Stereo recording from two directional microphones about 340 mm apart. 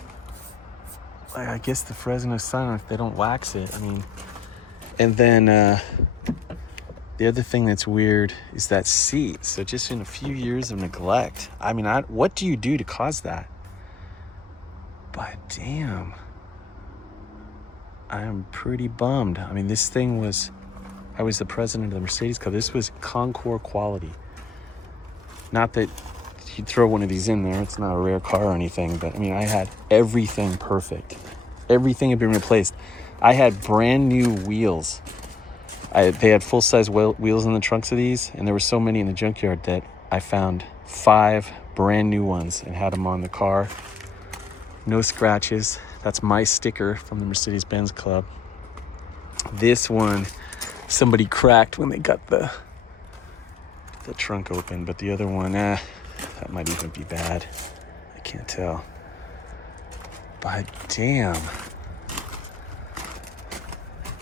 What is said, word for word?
like, I guess the Fresno Sun, if they don't wax it, I mean, and then uh, the other thing that's weird is that seat. So just in a few years of neglect, I mean, I, what do you do to cause that? But damn, I'm pretty bummed. I mean, this thing was, I was the president of the Mercedes Club. This was Concours quality. Not that you'd throw one of these in there. It's not a rare car or anything, but I mean, I had everything perfect. Everything had been replaced. I had brand new wheels. I, they had full-size wheels in the trunks of these, and there were so many in the junkyard that I found five brand new ones and had them on the car. No scratches. That's my sticker from the Mercedes-Benz Club. This one, somebody cracked when they got the the trunk open, but the other one, eh, that might even be bad. I can't tell. But damn.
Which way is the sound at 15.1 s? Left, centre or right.
Centre.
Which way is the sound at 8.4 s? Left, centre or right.
Left.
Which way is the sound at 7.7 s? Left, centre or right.
Centre.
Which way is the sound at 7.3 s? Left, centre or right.
Left.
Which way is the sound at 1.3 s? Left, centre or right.
Centre.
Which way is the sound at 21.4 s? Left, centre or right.
Centre.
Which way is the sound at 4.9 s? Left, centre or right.
Left.